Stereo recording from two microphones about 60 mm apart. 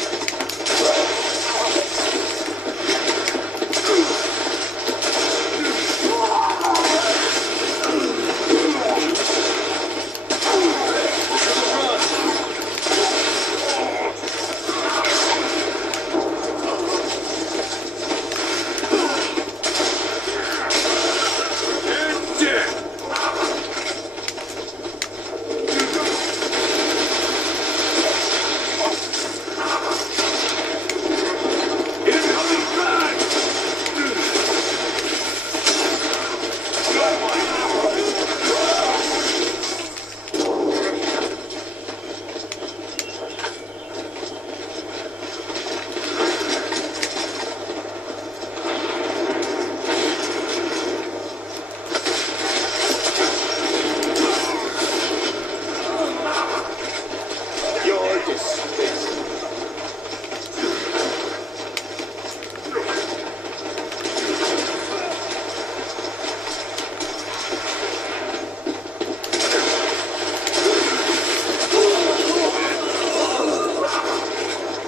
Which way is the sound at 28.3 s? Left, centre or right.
Right.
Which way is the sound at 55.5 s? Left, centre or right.
Right.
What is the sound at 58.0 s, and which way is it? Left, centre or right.
Music, right.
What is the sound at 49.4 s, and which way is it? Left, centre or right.
Music, centre.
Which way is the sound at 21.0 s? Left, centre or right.
Centre.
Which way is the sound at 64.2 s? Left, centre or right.
Centre.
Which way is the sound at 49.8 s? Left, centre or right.
Right.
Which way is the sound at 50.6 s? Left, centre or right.
Centre.